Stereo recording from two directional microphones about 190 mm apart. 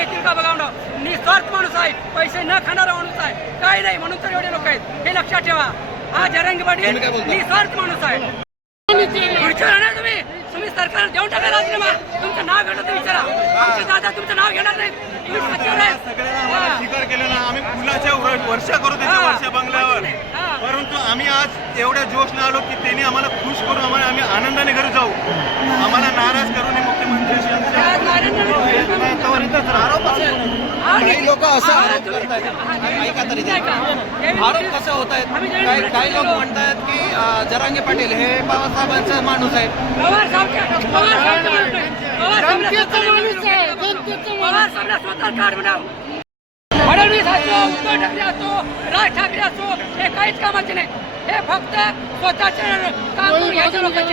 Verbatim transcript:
का बघा निस्वार्थ माणूस आहे, पैसे न खाणारा माणूस आहे, काही नाही म्हणून तर एवढे लोक आहेत हे लक्षात ठेवा. हा जरंगी पाटील निस्वार्थ माणूस आहे. विचारा ना तुम्ही तुम्ही सरकार देऊन टाका राजीनामा. तुमचं नाव घेणं तर विचारा. आमचे दादा तुमचं नाव घेणार नाही. तुम्ही स्वीकार केलं ना. आम्ही मुलाच्या वर्षा करू त्याच्या वर्षा बंगल्यावर, परंतु आम्ही आज एवढ्या जोशने आलो की त्यांनी आम्हाला खुश करून आम्हाला आम्ही आनंदाने घरी जाऊ. आम्हाला नाराज करू नये मुख्यमंत्र्यांशी. लोक असं आरोप करतायत, ऐका तरी आरोप कसे होत आहेत. काही काही लोक म्हणतात की जरांगे पाटील हे बाबासाहेबांचा माणूस आहे. पवार साहेब स्वतः कार्ड बनाव. फडणवीस असो, उद्धव ठाकरे असो, राज ठाकरे असो, हे काहीच कामाचे नाही. हे फक्त स्वतःचे काम करून घ्यायचे लोकांचे.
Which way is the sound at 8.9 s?
30° right (ahead or behind).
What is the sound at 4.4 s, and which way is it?
Speech, 10° left (ahead or behind).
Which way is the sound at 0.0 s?
10° left (ahead or behind).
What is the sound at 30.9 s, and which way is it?
Speech, 30° left (ahead or behind).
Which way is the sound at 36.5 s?
30° left (ahead or behind).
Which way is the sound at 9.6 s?
5° left (ahead or behind).